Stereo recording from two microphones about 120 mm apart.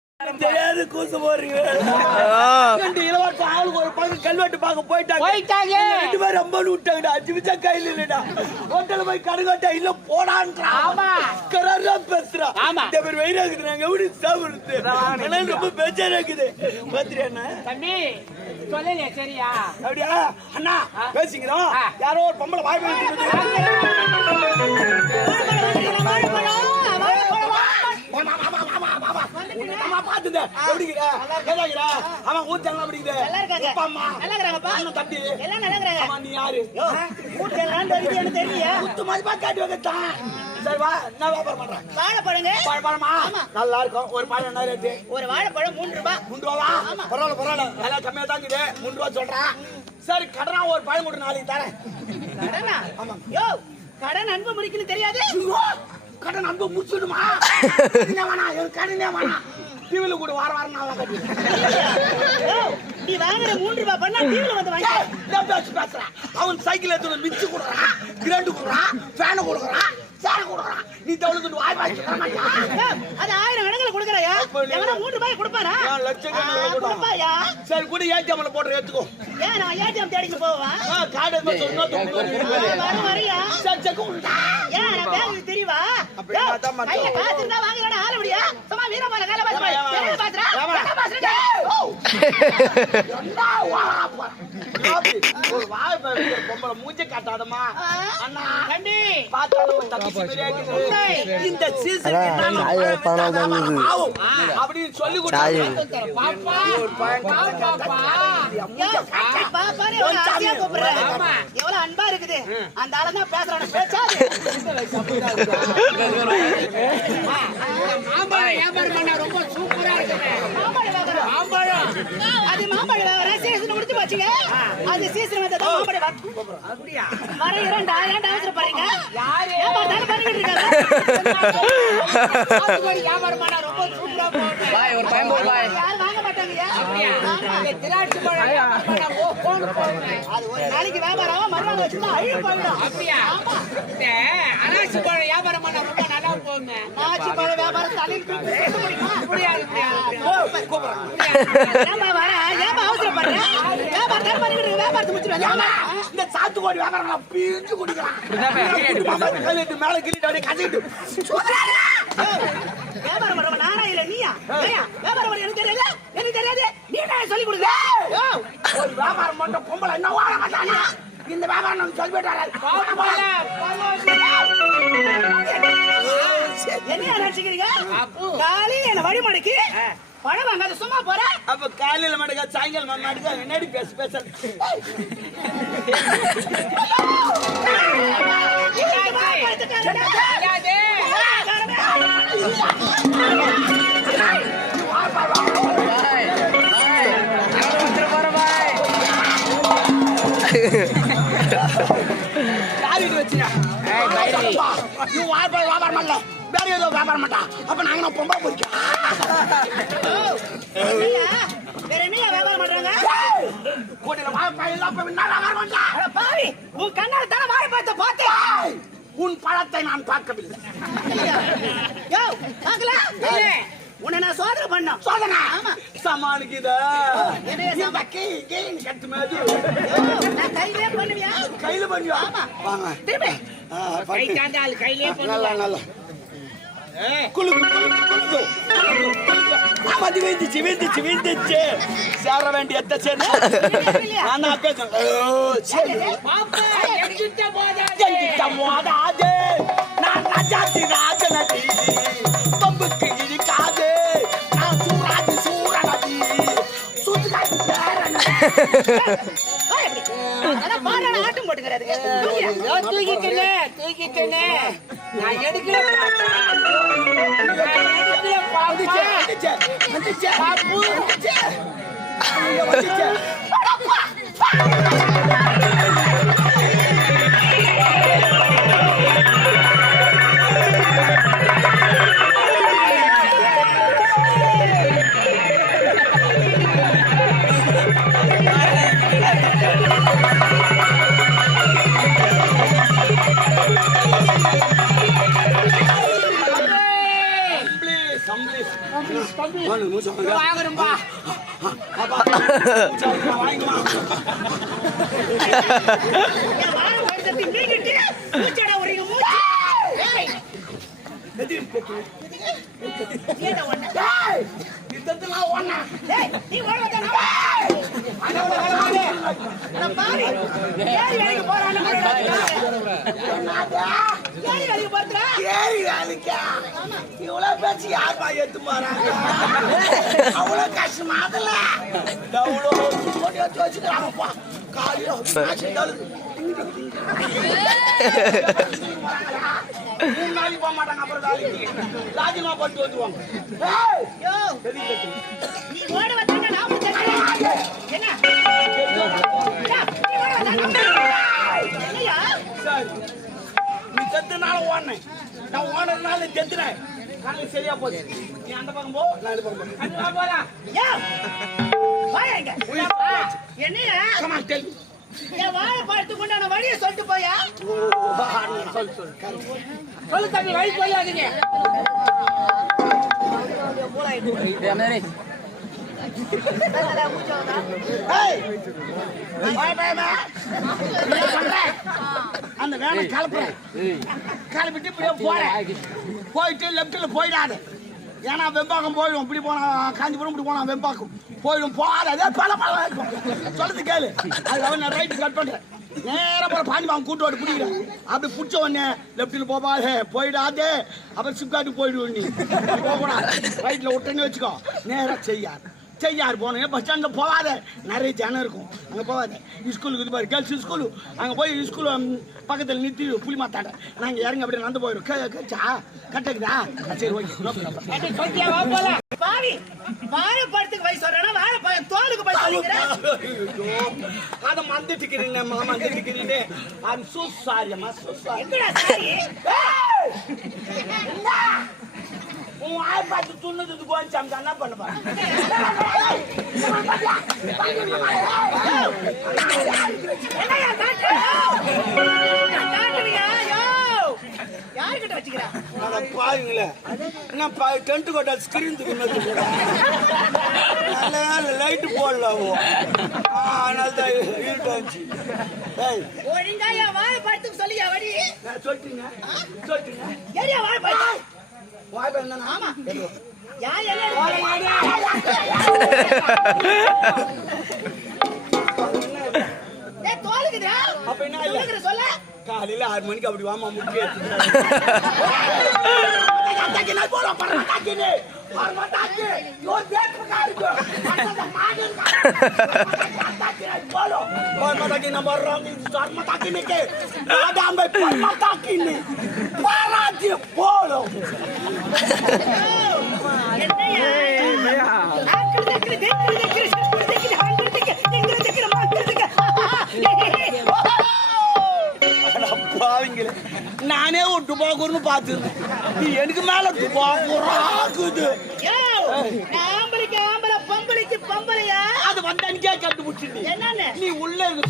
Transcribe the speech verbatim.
தெரியாது கூசு போறீங்க. இளவரச ஆளுக்கு ஒரு பக்கம் கல்வெட்டு பார்க்க போயிட்டாங்க போயிட்டாங்க ரெண்டு பேரும் ரொம்ப விட்டாங்கடா. அஞ்சு நிமிஷம் கையில் இல்லடா. ஹோட்டல் போய் கடுங்கட்டா இல்ல போடான்றா. ஆமா கராரா பேசுறா. இந்த பேர் வெயிரா இருக்குது. நாங்க எப்படி சாப்பிடுறது? ஆனா ரொம்ப பேச்சாரா இருக்குது. பாத்தியா அண்ணா தம்பி சொல்லலையா சரியா? அப்படியா அண்ணா பேசிக்கிறோம். யாரோ ஒரு பொம்பளை வாய் பேசிட்டு அவன் ஊர்ச்சாங்க அப்படிங்குது. தம்பி நீ யாரு? சரி வா என்ன வியாபாரம் பண்றேன்? வாழைப்பழங்க. வாழைப்பழமா நல்லா இருக்கும். ஒரு பழம் என்ன ரேட்டு? ஒரு வாழைப்பழம் மூணு ரூபாய். மூணு ரூபாவா? பரவாயில்ல பரவாயில்ல நல்லா கம்மியா தான் இருக்குது. மூணு ரூபாய் சொல்றேன். சரி கடனா ஒரு பழம் மட்டும் நாளைக்கு தரேன். கடனா? ஆமா. யோ கடன் அன்பு முடிக்கணும் தெரியாது? கடன் அன்பு முடிச்சுடுமா? வேணா கடனே வேணா. டிவில கூட வார வாரம் நல்லா கட்டி நீ வாங்குற மூணு ரூபாய் பண்ணா டிவில வந்து வாங்கி நான் பேசி பேசுறேன். அவன் சைக்கிள் எடுத்து மிச்சு கொடுக்குறான், கிரேண்டு கொடுக்குறான், ஃபேன் கொடுக்குறான், சேர் கொடுக்குறான். நீ தவளுக்கு வாய் வாய் சொல்ற மாட்டியா? அது ஆயிரம் கணக்குல கொடுக்குறாயா? எவனா மூணு ரூபாய் கொடுப்பாரா? நான் லட்சம் கணக்குல கொடுப்பாயா? சரி கூட ஏடிஎம்ல போட்டு எடுத்துக்கோ. ஏன் நான் ஏடிஎம் தேடிக்கு போவா? கார்டு எடுத்து சொன்னா வர வரையா? சரி செக் உண்டா? ஏன் நான் பேங்க் தெரியவா? அப்படியே தான் மாட்டேன். கையில காசு இருந்தா வாங்கறடா ஆள முடியா? சும்மா வீரமான கால பாத்து பாத்து என்ன பாத்துறா? என்ன பாத்துறா? என்ன வா பா. ஒரு வாய் பேர் பொம்பளை மூஞ்சே காட்டாதமா. அண்ணா கண்டி பாத்தாலும் தப்பி பிரியாக்குது. இந்த சீசனுக்கு நான் பணம் அப்படி சொல்லி கொடுத்தா பாப்பா ஒரு பாப்பா பாப்பா பாரு ஆசியா கூப்பிடுற. ஆமா எவ்வளவு அன்பா இருக்குது. அந்த ஆளு தான் பேசுறானே பேசாது. இந்த வயசு அப்படிதான் இருக்கு. மாம்பழம் வியாபாரம் பண்ணா ரொம்ப சூப்பரா இருக்குது. மாம்பழம் வியாபாரம் மாம்பழம் அது மாம்பழம் வியாபாரம் சீசன் முடிஞ்சு போச்சுங்க. அது சீசன் வந்தா மாம்பழம் கூப்பிடுறோம். அப்படியே வர இரண்டு ஆயிரம் அவசர பாருங்க. யாரு வியாபாரம் பண்ணிட்டு இருக்காங்க. அது வியாபாரம் பண்ணா ரொம்ப சூப்பரா போகுது. பாய் ஒரு பையன் போய் பாய் யார் வாங்க மாட்டாங்க. அப்படியே இந்த திராட்சை பழம் பண்ணா ஓ போன் போங்க. அது ஒரு நாளைக்கு வியாபாரம் மறுநாள் வச்சுனா அழிஞ்சு போய்டும். அப்படியே இந்த அனாசி பழம் வியாபாரம் பண்ணா ரொம்ப நல்லா போகுங்க. அனாசி பழம் வியாபாரம் தலையில தூக்கி போட முடியுமா? முடியாது முடியாது கூப்பிடுறேன். ஏமா வர ஏமா அவசர பண்ற? வியாபாரம் தான் பண்ணிட்டு இருக்க. வியாபாரத்தை முடிச்சிடுங்க. இந்த சாத்துக்குடி வியாபாரம் பீஞ்சு குடிக்கலாம். கல்லிட்டு மேல கிளிட்டு அப்படியே கட்டிட்டு வியாபாரம் பண்றவ நானா இல்ல நீயா? வியாபாரம் பண்ண எனக்கு தெரியல. எனக்கு தெரியாது. நீ என்ன சொல்லி கொடுங்க? ஒரு வியாபாரம் பண்ற பொம்பளை என்ன வாழ மாட்டாங்க. இந்த வியாபாரம் நம்ம சொல்லி போட்டாரு. என்ன நினைச்சுக்கிறீங்க? காலையில என்ன வழி மடக்கி பழம் வாங்காத சும்மா போற. அப்ப காலையில மடக்கா சாயங்காலம் மடக்கா என்னடி பேச பேச வியாபாரம் பண்ணல வேற ஏதோ வியாபாரம் மாட்டா. அப்ப நாங்க பொம்பா போய்க்கா வேற என்ன வியாபாரம் பண்றாங்க? கோடில வாய்ப்பாய் எல்லாம் வியாபாரம் பண்றா. பாவி உன் கண்ணால தான வாய்ப்பாய்த்த பார்த்தேன். உன் பழத்தை நான் பார்க்கவில்லை. யோ பார்க்கல இல்ல உன்னை நான் சோதனை பண்ண சோதனை. ஆமா சமாளிக்குதா என்ன பக்கி கேன் கட்டு மாதிரி நான் கையிலே பண்ணுவியா? கையில பண்ணுவியா? ஆமா வாங்க திரும்பி கை காந்தால் கையிலே பண்ணு. நல்ல நல்ல ஏய் குளு குளு குளு ஆமா தி வெந்திச்சு வெந்திச்சு வெந்திச்சு சேர வேண்டிய எத்த சேர நான் நான் பேச ஓ சரி பாப்பா எங்கிட்ட போதா எங்கிட்ட போதாதே நான் ராஜாதி ராஜனடி பம்புக்கு இடிக்காதே நான் சூராதி சூரனடி சுத்துகாதி பேரனடி. ஆட்டம் போட்டுக்கிறாரு. தூக்கிட்டேனே தூக்கிட்டேனே நான் எடுக்கல இவ்வளவு பேச்சு யாருமா எடுத்து போறாங்க? அவ்வளவு கஷ்டமா அதுல வச்சுக்கிறாங்கப்பா. மூணு நாளைக்கு போக மாட்டாங்க. அப்புறம் வேலைக்கு ராஜினாமா பண்ணிட்டு வந்துருவாங்க. நீ செத்துனால ஓடுனேன், நான் ஓடுறதுனால செத்துனேன். கணக்கு சரியா போச்சு. நீ அந்த பக்கம் போ, நான் இந்த பக்கம் போறேன். என்னையா என் வாழை பார்த்து கொண்டான வழியை சொல்லிட்டு போயா? சொல்லு சொல்லு சொல்லு தம்பி, வழி போயாதீங்க. அந்த வேலை கிளப்புறேன், கிளப்பிட்டு இப்படியே போறேன். போயிட்டு லெப்ட்ல போயிடாது, ஏன்னா வெம்பாக்கம் போயிடும். இப்படி போனா காஞ்சிபுரம், இப்படி போனா வெம்பாக்கம் போயிடும். போகாத பல பல சொல்லுது கேளு. அதுக்காக நான் ரைட்டு கட் பண்றேன். நேரம் போற பாஞ்சிபாக்கம் கூட்டு ஓட்டு பிடிக்கிறேன். அப்படி பிடிச்ச உடனே லெப்டில் போபாது போயிடாது. அப்புறம் சிப்காட்டுக்கு போயிடுவோம். நீ போகக்கூடாது, ரைட்ல விட்டுன்னு வச்சுக்கோ. நேரம் செய்யாது செய்யாரு போனேன். பஸ் ஸ்டாண்டில் போகாத, நிறைய ஜனம் இருக்கும். அங்கே போகாத. ஸ்கூலுக்கு இது பாரு, கேர்ள்ஸ் ஸ்கூலு. அங்கே போய் ஸ்கூலு பக்கத்தில் நிறுத்தி புளி மாத்தாட்டேன். நாங்கள் இறங்கி அப்படியே நடந்து போயிடும். கச்சா கட்டக்குதா? சரி ஓகே. பாவி வாழைப்பழத்துக்கு வயசு வரேன்னா வாழைப்பழம் தோலுக்கு போய் சொல்லிக்கிறேன். அதை மறந்துட்டுக்கிறீங்க மாமா, மறந்துட்டுக்கிறீங்க. அது சூசாரியம்மா சூசாரி. உன் வாய் பார்த்து துண்ணதுக்கு கோச்சாம் என்ன பண்ணுவான்? யாருக்கிட்ட வச்சுக்கிறா பாருங்களே? என்ன டென்ட் கோட்டா ஸ்கிரீன் லைட்டு போடலாம். அதனால தான் இருட்டாச்சு. ஒழுங்கா என் வாழை பழத்துக்கு சொல்லியா வடி? சொல்லிட்டீங்க சொல்லிட்டீங்க. ஏரியா வாழை பழம் வாய் பண்ணா? ஆமா. யார் அப்ப என்ன சொல்ல? காலையில ஆறு மணிக்கு அப்படி வாமா முக்கிய நானே ஒரு துப்பாக்குன்னு பாத்துருந்தேன். நீ எனக்கு மேல துப்பாக்குது. ஆம்பளைக்கு ஆம்பளை, பொம்பளைக்கு பொம்பளையா? அது வந்து அன்னைக்கே கண்டுபிடிச்சிருந்தீங்க. நீ உள்ள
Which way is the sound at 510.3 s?
40° right (ahead or behind).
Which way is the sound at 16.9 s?
5° right (ahead or behind).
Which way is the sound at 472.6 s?
Centre (ahead or behind).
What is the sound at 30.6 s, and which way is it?
Speech, 30° right (ahead or behind).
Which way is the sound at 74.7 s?
20° right (ahead or behind).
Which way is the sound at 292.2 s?
70° right (ahead or behind).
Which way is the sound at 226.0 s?
Centre (ahead or behind).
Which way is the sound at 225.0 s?
Centre (ahead or behind).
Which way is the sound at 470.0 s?
30° right (ahead or behind).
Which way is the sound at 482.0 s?
10° right (ahead or behind).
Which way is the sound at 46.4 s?
5° left (ahead or behind).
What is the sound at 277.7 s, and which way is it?
Music, 80° right.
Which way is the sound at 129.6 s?
5° right (ahead or behind).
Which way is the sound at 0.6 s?
15° right (ahead or behind).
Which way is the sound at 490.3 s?
20° right (ahead or behind).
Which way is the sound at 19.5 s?
15° right (ahead or behind).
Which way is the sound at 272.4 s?
20° left (ahead or behind).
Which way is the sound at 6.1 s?
15° right (ahead or behind).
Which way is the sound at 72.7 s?
20° right (ahead or behind).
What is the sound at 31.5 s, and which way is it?
Speech, centre (ahead or behind).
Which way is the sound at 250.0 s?
15° left (ahead or behind).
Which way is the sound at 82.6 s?
20° right (ahead or behind).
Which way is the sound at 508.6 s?
55° right (ahead or behind).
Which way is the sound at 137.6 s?
40° right (ahead or behind).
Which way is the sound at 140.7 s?
30° right (ahead or behind).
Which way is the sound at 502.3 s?
10° left (ahead or behind).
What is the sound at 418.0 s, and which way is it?
Speech, 40° left (ahead or behind).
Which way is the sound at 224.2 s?
25° right (ahead or behind).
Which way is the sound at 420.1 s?
90° right.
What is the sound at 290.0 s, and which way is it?
Music, 30° left (ahead or behind).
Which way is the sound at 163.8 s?
20° right (ahead or behind).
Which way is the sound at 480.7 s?
40° right (ahead or behind).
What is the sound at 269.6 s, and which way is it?
Organ, 20° left (ahead or behind).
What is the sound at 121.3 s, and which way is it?
Chatter, 55° right (ahead or behind).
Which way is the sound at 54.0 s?
15° right (ahead or behind).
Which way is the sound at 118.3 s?
65° right (ahead or behind).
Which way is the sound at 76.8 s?
25° right (ahead or behind).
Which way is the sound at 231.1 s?
25° right (ahead or behind).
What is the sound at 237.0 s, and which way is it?
Speech, 70° right (ahead or behind).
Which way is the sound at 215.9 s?
20° right (ahead or behind).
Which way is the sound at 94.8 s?
5° left (ahead or behind).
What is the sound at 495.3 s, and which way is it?
Music, 20° right (ahead or behind).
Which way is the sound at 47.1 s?
10° left (ahead or behind).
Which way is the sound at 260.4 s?
Centre (ahead or behind).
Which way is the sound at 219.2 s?
Centre (ahead or behind).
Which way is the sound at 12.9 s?
15° right (ahead or behind).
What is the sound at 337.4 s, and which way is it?
Speech, 50° left (ahead or behind).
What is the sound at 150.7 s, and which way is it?
Speech, centre (ahead or behind).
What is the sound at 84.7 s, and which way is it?
A woman's voice, 20° right (ahead or behind).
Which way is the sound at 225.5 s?
25° right (ahead or behind).